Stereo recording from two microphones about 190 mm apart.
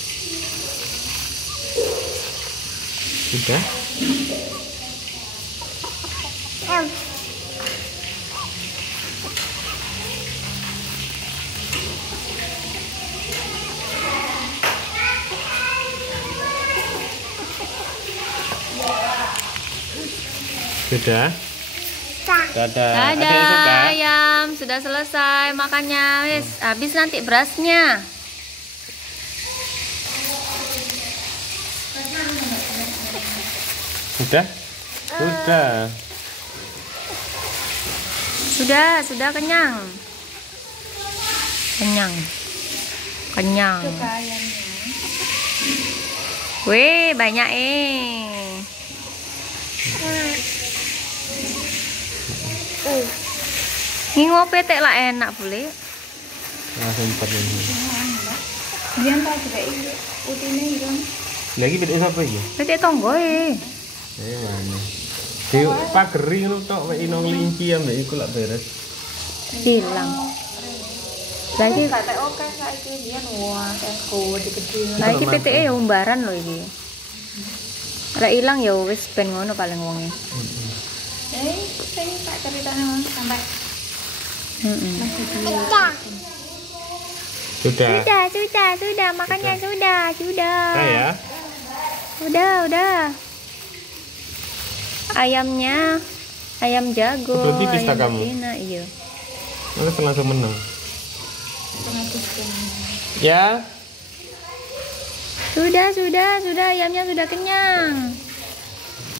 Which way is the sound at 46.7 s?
Centre (ahead or behind).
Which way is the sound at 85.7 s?
10° left (ahead or behind).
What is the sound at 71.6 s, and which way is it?
Speech, 15° left (ahead or behind).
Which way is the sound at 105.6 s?
15° left (ahead or behind).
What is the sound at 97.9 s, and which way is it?
Speech, 30° right (ahead or behind).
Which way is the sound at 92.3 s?
10° left (ahead or behind).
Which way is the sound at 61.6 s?
35° right (ahead or behind).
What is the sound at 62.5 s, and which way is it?
Speech, 5° left (ahead or behind).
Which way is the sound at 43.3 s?
10° left (ahead or behind).